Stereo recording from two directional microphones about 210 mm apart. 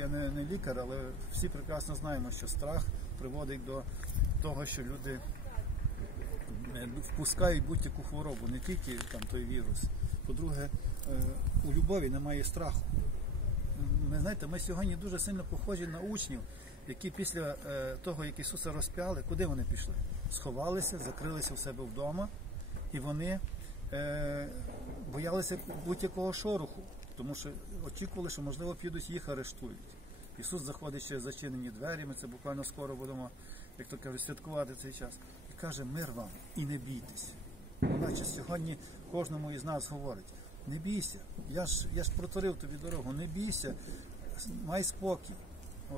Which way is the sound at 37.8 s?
50° right (ahead or behind).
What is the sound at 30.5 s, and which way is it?
Speech, 10° right (ahead or behind).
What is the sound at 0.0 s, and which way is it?
A man's voice, 20° right (ahead or behind).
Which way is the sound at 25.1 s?
15° right (ahead or behind).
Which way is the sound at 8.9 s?
Centre (ahead or behind).